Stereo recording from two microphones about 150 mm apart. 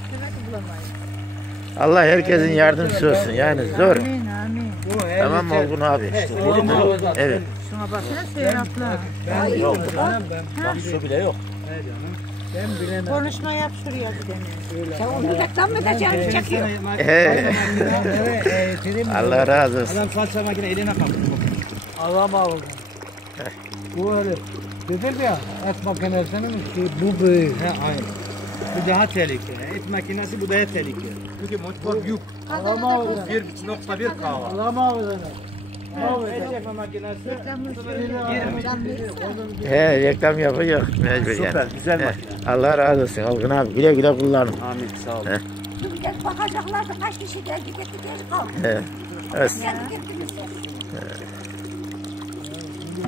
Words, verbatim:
Allah herkesin yardımcısı olsun. Yani zor. Amin, amin. Tamam mı Olgun abi? İşte, evet. Şuna baksana seyratla. Yok lan. Bak su bile yok. Ben bilemem. Konuşma yap şuraya bir sen onu reklam mı edeceğini çekiyor. Allah razı olsun. Adam salça makine eline kalktı. Allah'ıma oldu. Bu öyle. Dedim ya et makinesinin bu büyük. He aynı. Bu daha tehlikeli. Et makinesi bu daha tehlikeli. Çünkü motor büyük. Allah'ıma oldu. bir nokta bir kahve. Allah'ıma oldu. Et yapma makinesi. He reklam yapıyor. Mecbur süper yani. Güzel he. Makine. Allah razı olsun Olgun abi. Güle güle kullanın. Amin sağ olun. Şimdi gel bakacaklardı kaç kişi geldi gitti geri kaldı. He. Evet.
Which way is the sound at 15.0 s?
35° left (ahead or behind).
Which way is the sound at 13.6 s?
25° left (ahead or behind).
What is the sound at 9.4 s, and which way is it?
Speech, 30° left (ahead or behind).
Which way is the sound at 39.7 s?
10° left (ahead or behind).